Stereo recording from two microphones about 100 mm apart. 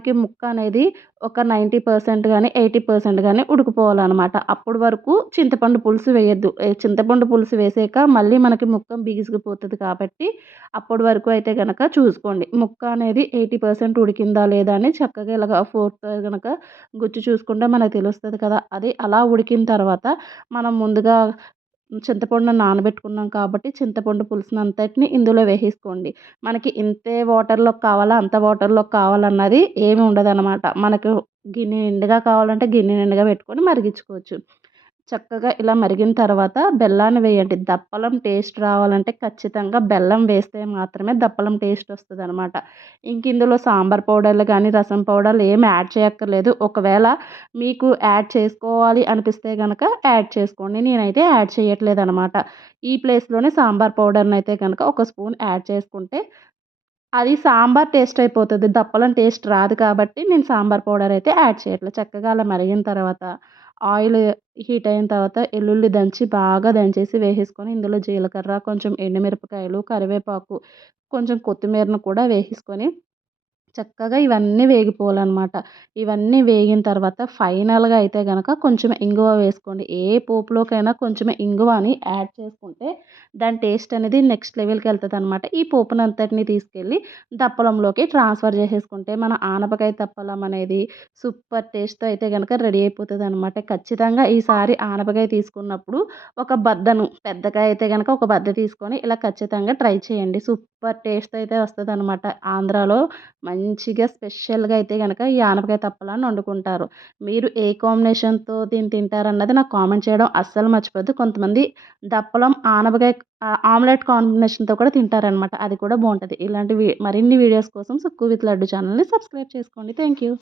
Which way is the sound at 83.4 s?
20° right (ahead or behind).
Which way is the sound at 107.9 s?
25° right (ahead or behind).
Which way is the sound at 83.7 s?
30° right (ahead or behind).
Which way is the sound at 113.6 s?
20° right (ahead or behind).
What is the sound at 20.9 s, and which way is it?
A woman's voice, 35° right (ahead or behind).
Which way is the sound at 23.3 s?
35° right (ahead or behind).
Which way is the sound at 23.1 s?
20° right (ahead or behind).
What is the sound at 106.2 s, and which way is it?
Speech, 20° right (ahead or behind).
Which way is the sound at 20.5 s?
25° right (ahead or behind).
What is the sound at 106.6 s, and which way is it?
Speech, 30° right (ahead or behind).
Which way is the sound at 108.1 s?
35° right (ahead or behind).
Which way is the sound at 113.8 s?
35° right (ahead or behind).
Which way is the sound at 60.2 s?
35° right (ahead or behind).